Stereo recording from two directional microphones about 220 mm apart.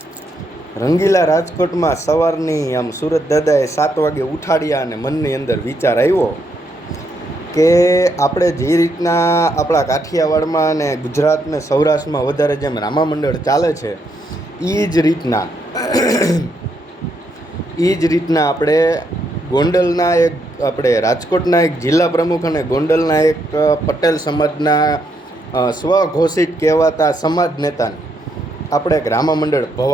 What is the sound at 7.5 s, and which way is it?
Mantra, 15° left (ahead or behind).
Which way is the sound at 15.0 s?
15° left (ahead or behind).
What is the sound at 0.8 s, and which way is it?
Mantra, 15° left (ahead or behind).